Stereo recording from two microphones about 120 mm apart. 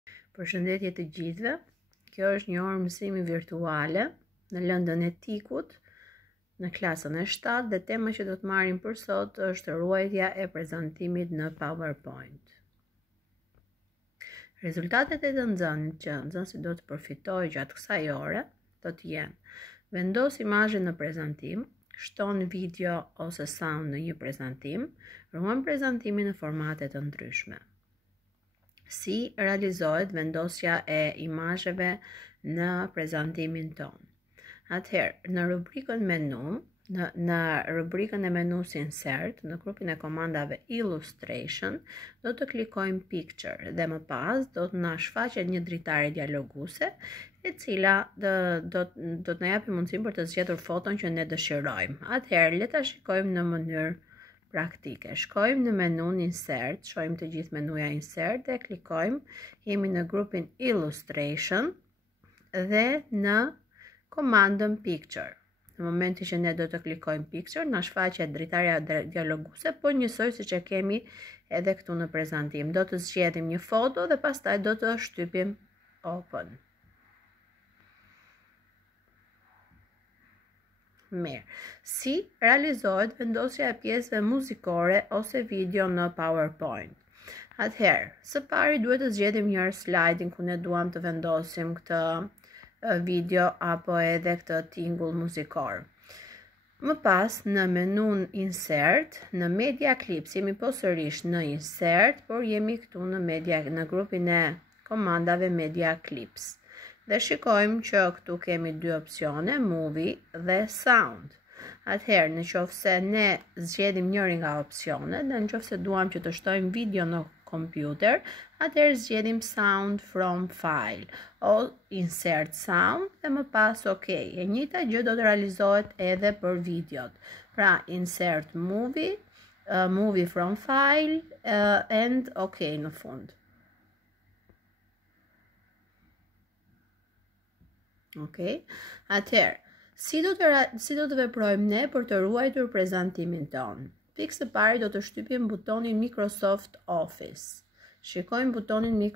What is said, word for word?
Përshëndetje të gjithëve. Kjo është një orë mësimi virtuale në lëndën e tikut në klasën e shtatë dhe tema që do të marrim për sot është ruajtja e prezantimit në PowerPoint. Rezultatet e të nxënit që nxënësi do të përfitojë gjatë kësaj ore do të jenë: vendos imazhin në prezantim, shton video ose sound në një prezantim, ruan prezantimin në formate të ndryshme. Si realizohet vendosja e imazheve në prezantimin tonë? Atëherë, në rubrikën menu, në, në rubrikën e menus insert, në grupin e komandave illustration, do të klikojmë picture dhe më pas do të na shfaqet një dritare dialoguese, e cila do, do, do të na japë mundësinë për të zgjedhur foton që ne dëshirojmë. Atëherë, le ta shikojmë në mënyrë praktike. Shkojmë në menun insert, shojmë të gjithë menuja insert dhe klikojmë, jemi në grupin illustration dhe në komandën picture. Në momenti që ne do të klikojmë picture, na shfaqet dritarja dialoguese, po njësoj siç e kemi edhe këtu në prezantim. Do të zgjedhim një foto dhe pastaj do të shtypim open. Mirë. Si realizohet vendosja e pjesëve muzikore ose video në PowerPoint? Atëherë, së pari duhet të zgjedhim një slide-in ku ne duam të vendosim këtë video apo edhe këtë tingull muzikor. Më pas, në menun insert, në media clips, jemi po sërish në insert, por jemi këtu në, media, në grupin e komandave media clips. Dhe shikojmë që këtu kemi dy opcione, movie dhe sound. Atëherë, në qoftë se ne zgjedhim njërin nga opcionet, dhe në qoftë se duam që të shtojmë video në kompjuter, atëherë zgjedhim sound from file, o insert sound dhe më pas OK. E njëjta gjë do të realizohet edhe për videot. Pra, insert movie, uh, movie from file, uh, and OK në fund. Ok, atëherë, si do të, si do të veprojmë ne për të ruajtur prezantimin tonë? Pikë së pari do të shtypim butonin Microsoft Office. Shikojmë butonin Microsoft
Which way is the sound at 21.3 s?
30° right (ahead or behind).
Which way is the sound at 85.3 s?
25° right (ahead or behind).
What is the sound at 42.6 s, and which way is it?
Speech, 35° right (ahead or behind).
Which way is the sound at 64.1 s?
30° right (ahead or behind).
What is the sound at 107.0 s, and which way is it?
Speech, 30° right (ahead or behind).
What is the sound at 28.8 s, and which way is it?
Speech, 30° right (ahead or behind).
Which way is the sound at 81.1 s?
30° right (ahead or behind).